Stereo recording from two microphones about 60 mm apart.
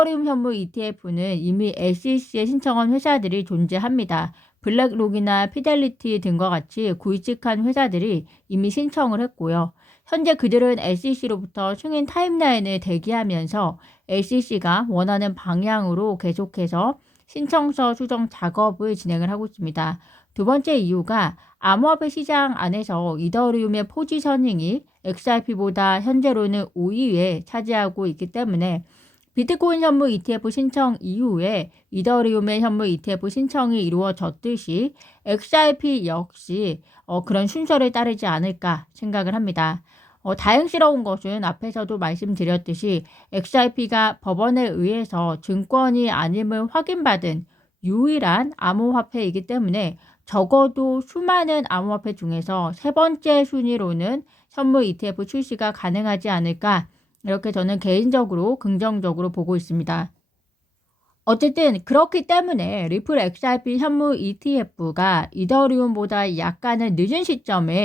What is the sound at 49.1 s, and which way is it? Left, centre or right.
Speech, left.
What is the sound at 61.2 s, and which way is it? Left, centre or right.
Speech, left.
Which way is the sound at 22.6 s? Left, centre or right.
Left.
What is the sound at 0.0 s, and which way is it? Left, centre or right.
A woman's voice, left.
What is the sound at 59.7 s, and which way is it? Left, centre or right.
A woman's voice, left.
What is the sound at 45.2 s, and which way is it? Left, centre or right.
Speech, left.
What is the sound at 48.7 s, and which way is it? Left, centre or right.
A woman's voice, left.